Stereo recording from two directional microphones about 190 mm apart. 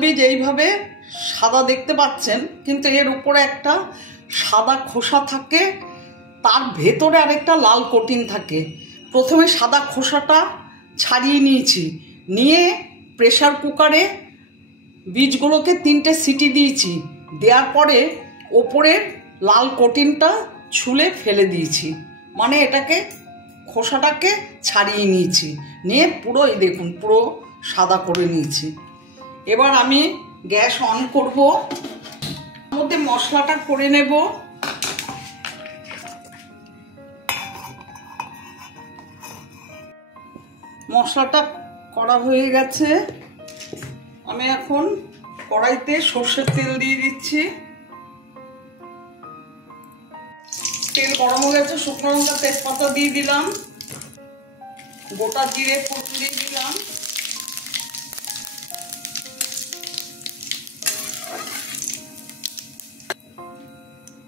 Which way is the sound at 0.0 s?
45° right (ahead or behind).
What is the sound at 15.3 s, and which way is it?
Speech, 40° right (ahead or behind).